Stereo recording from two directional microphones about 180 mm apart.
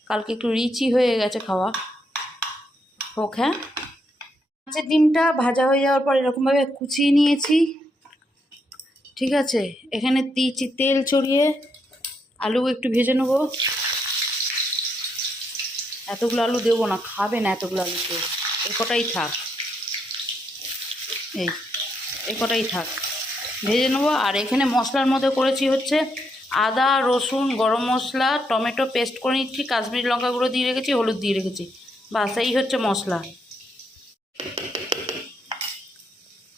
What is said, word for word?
কালকে একটু রিচি হয়ে গেছে খাওয়া হোক। হ্যাঁ, মাছের ডিমটা ভাজা হয়ে যাওয়ার পর এরকমভাবে কুচিয়ে নিয়েছি, ঠিক আছে। এখানে দিয়েছি তেল ছড়িয়ে, আলু একটু ভেজে নেবো। এতগুলো আলু দেবো না, খাবে না এতগুলো আলুতে, এই কটাই থাক, এই এই কটাই থাক, ভেজে নেবো। আর এখানে মশলার মধ্যে করেছি হচ্ছে আদা রসুন গরম মশলা টমেটো পেস্ট করে নিচ্ছি, কাশ্মীরি লঙ্কা গুঁড়ো দিয়ে রেখেছি, হলুদ দিয়ে রেখেছি, বাস এই হচ্ছে মশলা।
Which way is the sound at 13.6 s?
25° right (ahead or behind).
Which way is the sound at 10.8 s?
15° left (ahead or behind).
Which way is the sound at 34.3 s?
25° right (ahead or behind).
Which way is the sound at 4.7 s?
Centre (ahead or behind).